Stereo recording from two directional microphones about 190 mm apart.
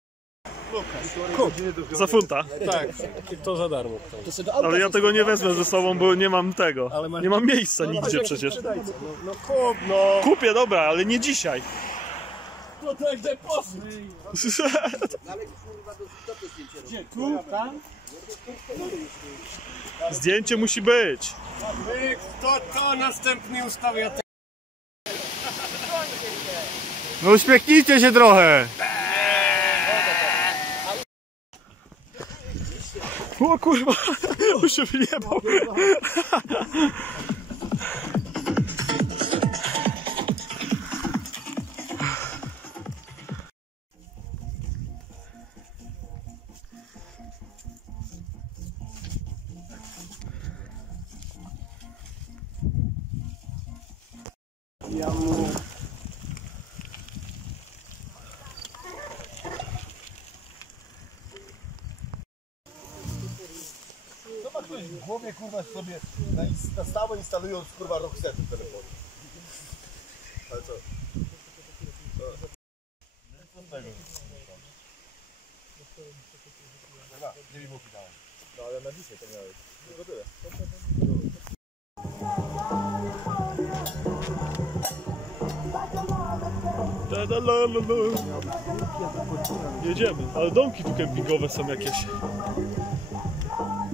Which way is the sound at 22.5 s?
55° left (ahead or behind).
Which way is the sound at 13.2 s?
10° left (ahead or behind).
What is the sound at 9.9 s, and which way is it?
Speech, centre (ahead or behind).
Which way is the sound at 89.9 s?
30° right (ahead or behind).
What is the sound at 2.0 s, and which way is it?
A man's voice, 5° left (ahead or behind).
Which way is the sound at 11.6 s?
50° left (ahead or behind).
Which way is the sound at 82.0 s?
5° left (ahead or behind).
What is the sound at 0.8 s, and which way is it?
Speech, 65° left (ahead or behind).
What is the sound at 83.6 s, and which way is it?
Music, 5° right (ahead or behind).